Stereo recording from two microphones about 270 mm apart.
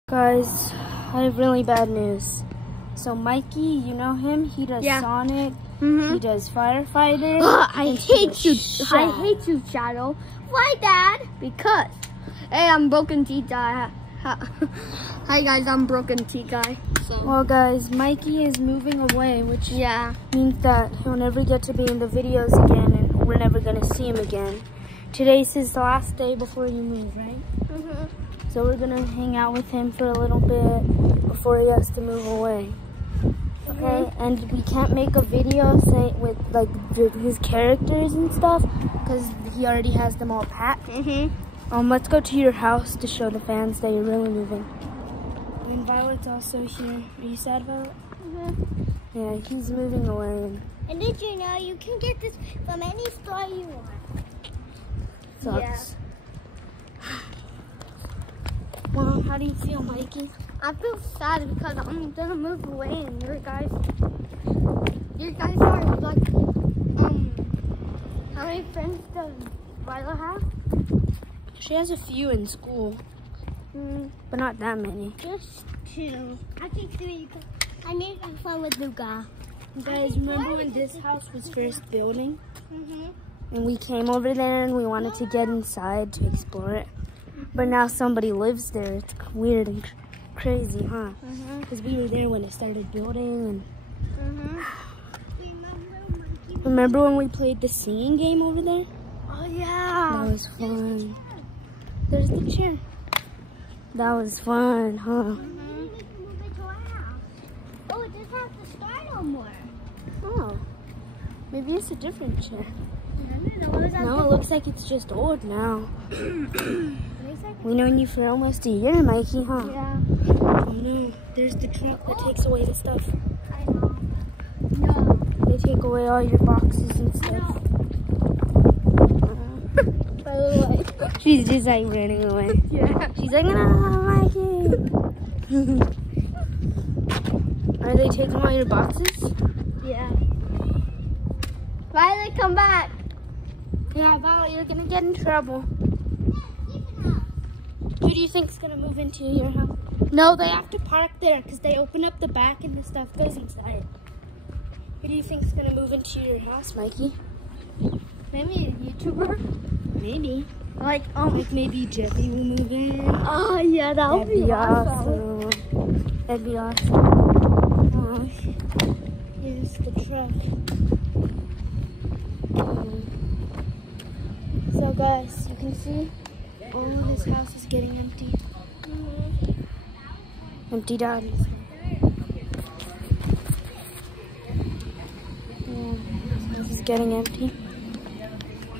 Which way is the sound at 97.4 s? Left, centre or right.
Right.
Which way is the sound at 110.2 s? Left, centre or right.
Centre.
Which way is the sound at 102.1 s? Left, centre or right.
Centre.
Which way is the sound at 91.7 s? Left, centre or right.
Right.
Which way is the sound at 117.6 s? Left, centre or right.
Centre.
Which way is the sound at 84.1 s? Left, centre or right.
Centre.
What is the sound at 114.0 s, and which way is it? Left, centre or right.
A woman's voice, centre.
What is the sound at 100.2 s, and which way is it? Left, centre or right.
A woman's voice, centre.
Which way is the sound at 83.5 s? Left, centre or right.
Centre.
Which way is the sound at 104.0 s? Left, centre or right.
Centre.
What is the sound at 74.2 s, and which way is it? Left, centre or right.
A woman's voice, centre.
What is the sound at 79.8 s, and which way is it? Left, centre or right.
A woman's voice, centre.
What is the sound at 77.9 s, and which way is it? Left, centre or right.
Speech, centre.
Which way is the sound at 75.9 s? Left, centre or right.
Left.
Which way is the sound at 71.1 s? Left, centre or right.
Centre.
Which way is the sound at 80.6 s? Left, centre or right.
Right.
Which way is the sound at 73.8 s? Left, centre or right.
Centre.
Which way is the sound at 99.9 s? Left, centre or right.
Centre.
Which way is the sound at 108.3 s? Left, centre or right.
Centre.